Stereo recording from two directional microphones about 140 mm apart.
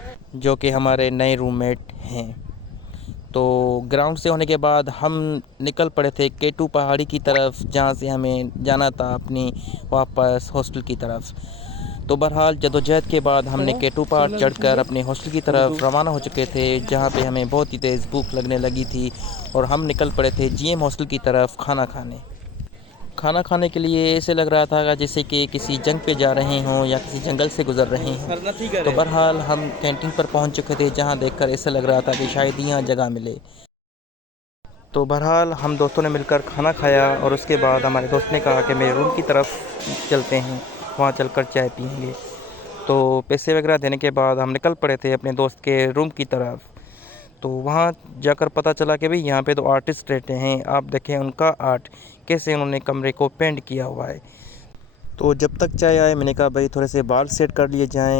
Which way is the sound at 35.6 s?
15° left (ahead or behind).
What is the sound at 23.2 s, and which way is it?
A man's voice, 40° left (ahead or behind).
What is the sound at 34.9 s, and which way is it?
A man's voice, 40° left (ahead or behind).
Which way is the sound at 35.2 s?
25° left (ahead or behind).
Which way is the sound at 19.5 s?
40° left (ahead or behind).